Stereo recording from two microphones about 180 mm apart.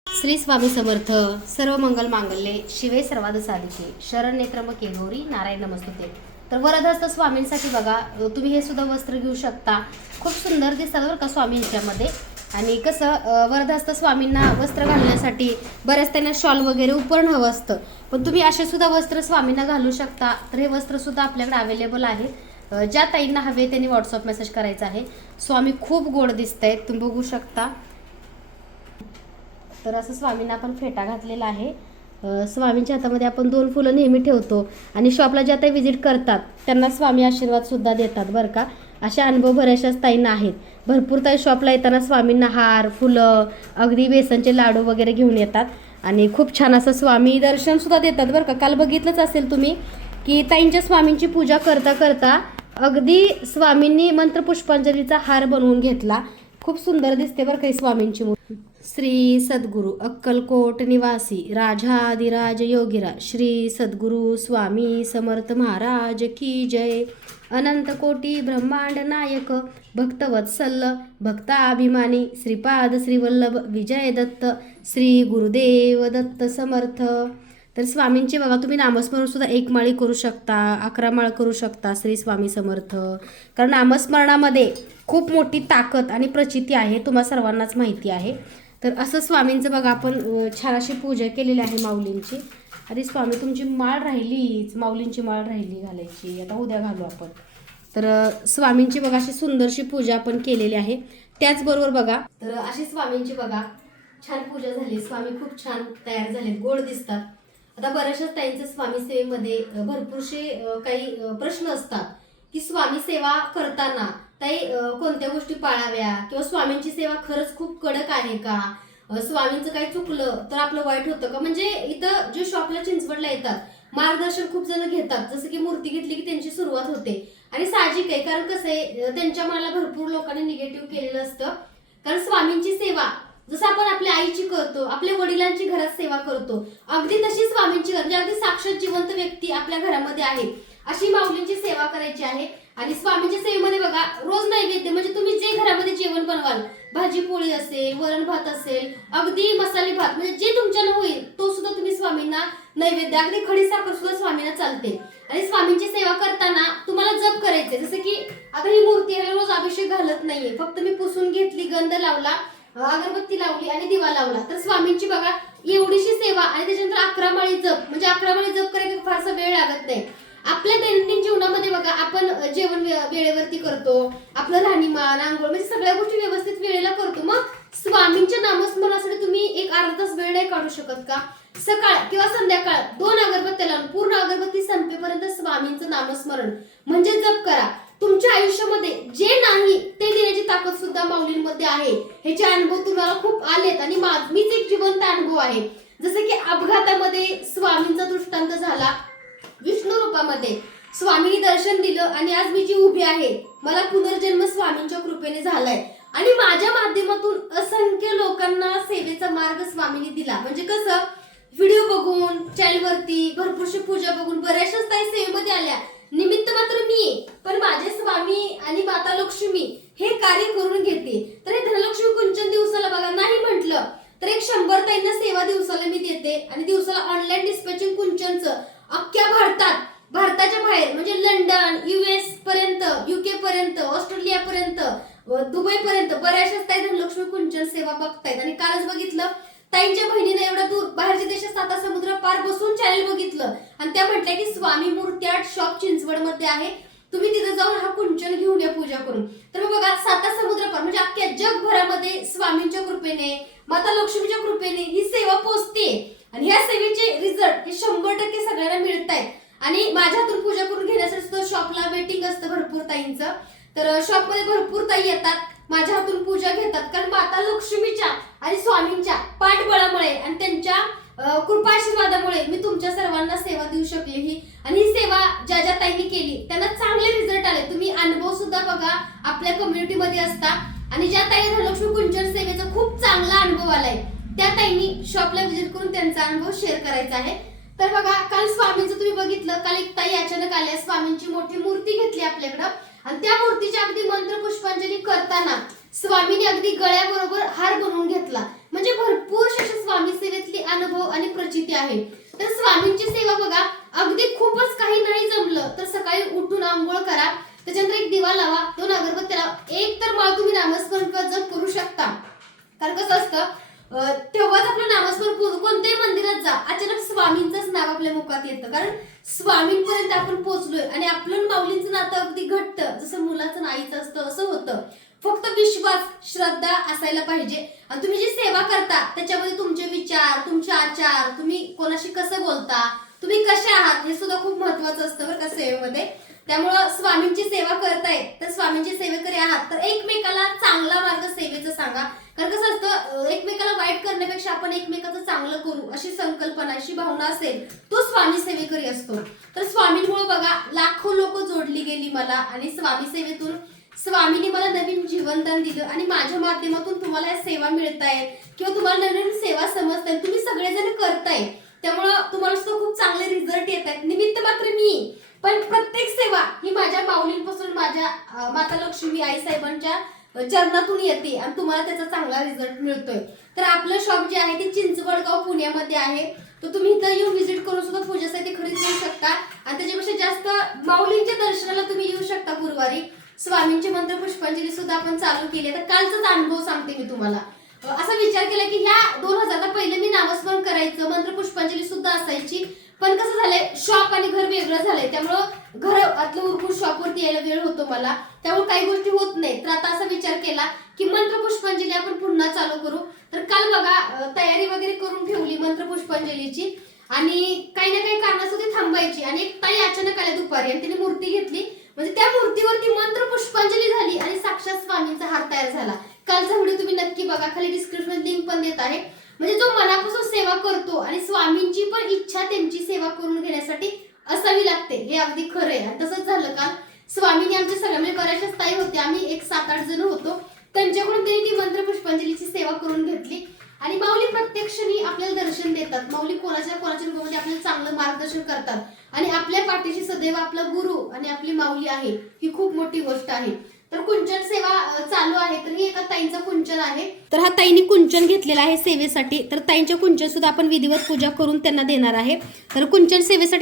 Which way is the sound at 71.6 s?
50° right (ahead or behind).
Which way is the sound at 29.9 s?
40° right (ahead or behind).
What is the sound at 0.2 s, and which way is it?
A woman's voice, 30° right (ahead or behind).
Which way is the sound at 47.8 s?
30° right (ahead or behind).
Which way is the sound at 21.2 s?
70° right (ahead or behind).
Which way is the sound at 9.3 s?
45° right (ahead or behind).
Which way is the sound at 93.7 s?
55° right (ahead or behind).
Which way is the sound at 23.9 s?
70° right (ahead or behind).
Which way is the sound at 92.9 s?
90° right.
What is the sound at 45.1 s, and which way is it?
A woman's voice, 40° right (ahead or behind).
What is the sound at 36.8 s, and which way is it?
A woman's voice, 35° right (ahead or behind).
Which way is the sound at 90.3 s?
30° right (ahead or behind).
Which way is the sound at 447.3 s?
35° right (ahead or behind).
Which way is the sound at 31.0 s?
30° right (ahead or behind).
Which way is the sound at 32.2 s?
45° right (ahead or behind).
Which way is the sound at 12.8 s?
55° right (ahead or behind).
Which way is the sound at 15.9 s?
30° right (ahead or behind).